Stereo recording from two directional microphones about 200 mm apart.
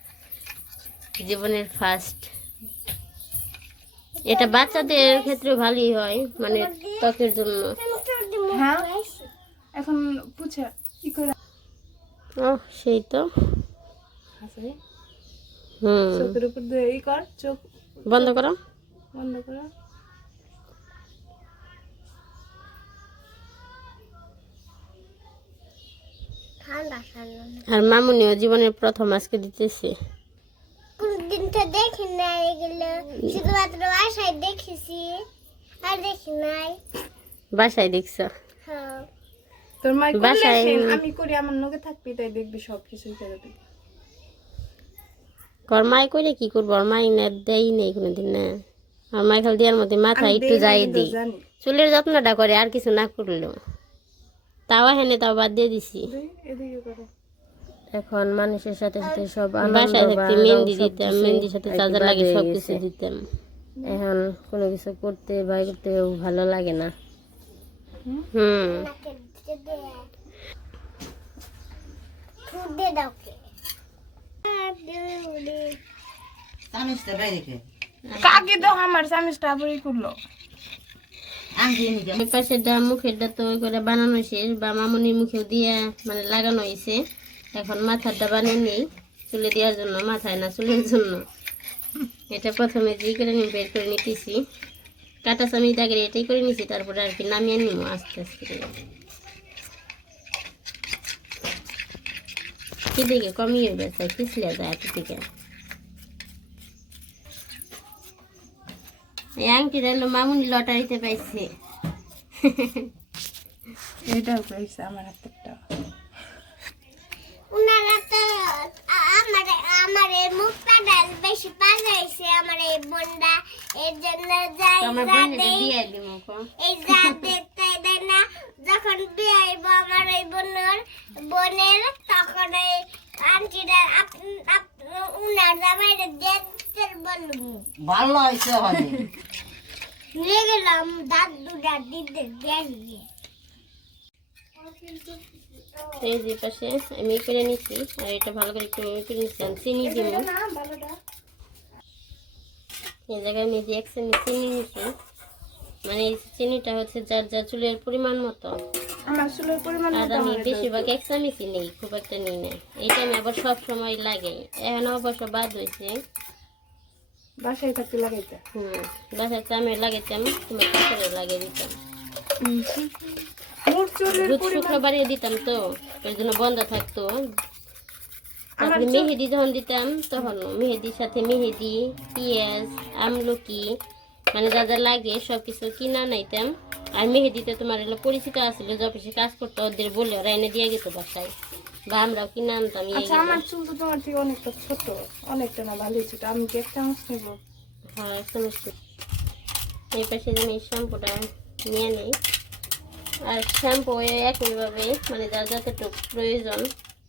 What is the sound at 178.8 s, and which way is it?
Speech, 25° right (ahead or behind).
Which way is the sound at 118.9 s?
40° left (ahead or behind).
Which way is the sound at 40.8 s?
40° left (ahead or behind).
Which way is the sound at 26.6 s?
Centre (ahead or behind).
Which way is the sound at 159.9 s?
25° right (ahead or behind).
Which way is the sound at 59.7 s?
25° right (ahead or behind).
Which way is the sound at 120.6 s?
45° left (ahead or behind).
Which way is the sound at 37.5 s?
15° right (ahead or behind).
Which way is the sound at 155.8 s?
30° right (ahead or behind).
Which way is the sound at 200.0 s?
20° right (ahead or behind).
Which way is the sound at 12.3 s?
15° right (ahead or behind).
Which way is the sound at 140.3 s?
50° left (ahead or behind).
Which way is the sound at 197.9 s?
30° right (ahead or behind).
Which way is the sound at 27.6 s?
15° right (ahead or behind).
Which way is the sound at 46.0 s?
20° right (ahead or behind).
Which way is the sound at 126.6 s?
50° left (ahead or behind).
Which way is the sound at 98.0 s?
45° left (ahead or behind).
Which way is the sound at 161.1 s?
25° right (ahead or behind).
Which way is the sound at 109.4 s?
10° right (ahead or behind).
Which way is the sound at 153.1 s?
20° right (ahead or behind).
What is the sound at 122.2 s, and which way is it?
Child singing, 45° left (ahead or behind).